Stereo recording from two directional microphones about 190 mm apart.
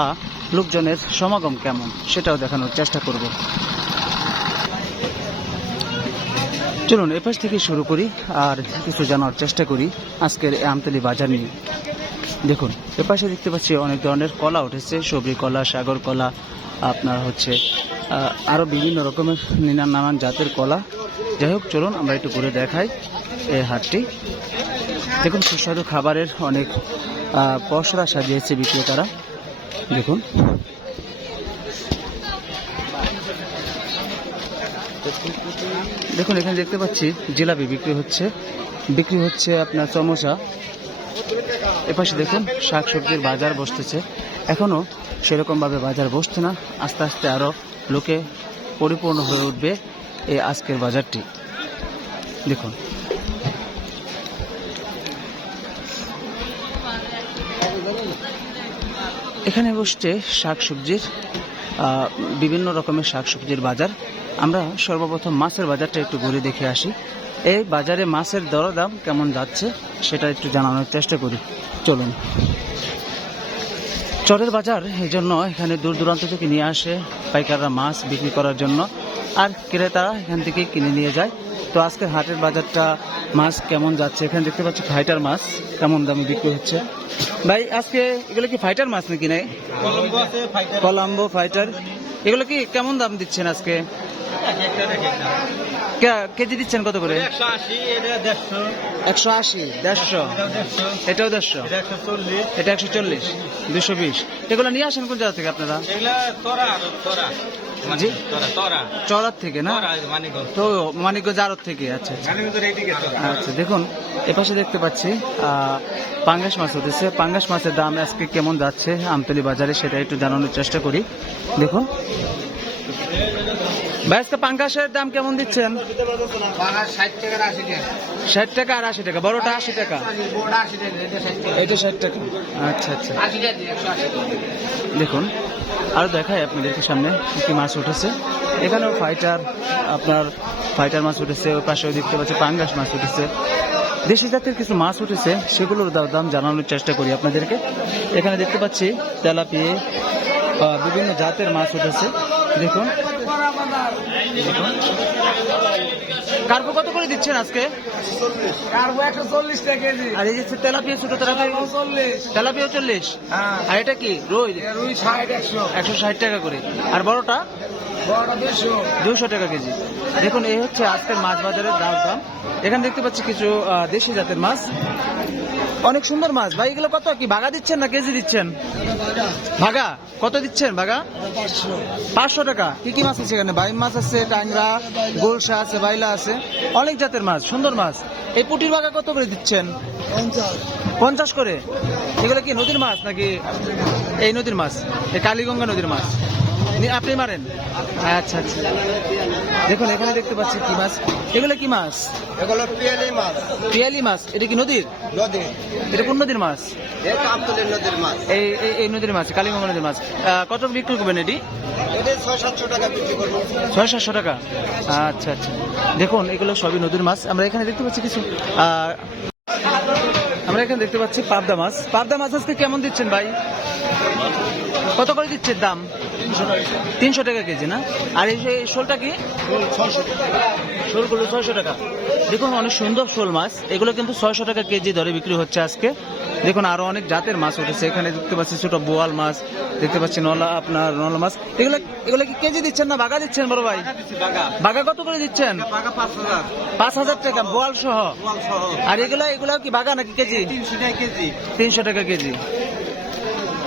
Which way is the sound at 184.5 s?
20° right (ahead or behind).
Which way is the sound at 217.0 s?
15° left (ahead or behind).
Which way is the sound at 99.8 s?
10° right (ahead or behind).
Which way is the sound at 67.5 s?
15° right (ahead or behind).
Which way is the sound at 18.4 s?
20° right (ahead or behind).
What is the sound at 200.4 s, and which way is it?
A man's voice, 15° right (ahead or behind).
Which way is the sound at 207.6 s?
15° right (ahead or behind).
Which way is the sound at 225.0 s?
5° right (ahead or behind).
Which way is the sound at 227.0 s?
Centre (ahead or behind).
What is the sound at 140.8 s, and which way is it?
A man's voice, 5° right (ahead or behind).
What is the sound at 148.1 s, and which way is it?
A man's voice, centre (ahead or behind).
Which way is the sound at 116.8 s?
15° right (ahead or behind).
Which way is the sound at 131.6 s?
25° right (ahead or behind).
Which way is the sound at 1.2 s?
Centre (ahead or behind).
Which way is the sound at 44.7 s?
15° right (ahead or behind).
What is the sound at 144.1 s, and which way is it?
Speech, 15° right (ahead or behind).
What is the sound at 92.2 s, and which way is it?
A man's voice, centre (ahead or behind).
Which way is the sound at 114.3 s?
35° right (ahead or behind).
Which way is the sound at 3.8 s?
20° right (ahead or behind).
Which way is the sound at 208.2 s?
5° right (ahead or behind).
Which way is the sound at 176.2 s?
15° right (ahead or behind).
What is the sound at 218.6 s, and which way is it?
A man's voice, 5° left (ahead or behind).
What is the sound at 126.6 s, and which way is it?
Speech, centre (ahead or behind).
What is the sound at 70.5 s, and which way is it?
Speech, 15° right (ahead or behind).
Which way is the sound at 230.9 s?
5° right (ahead or behind).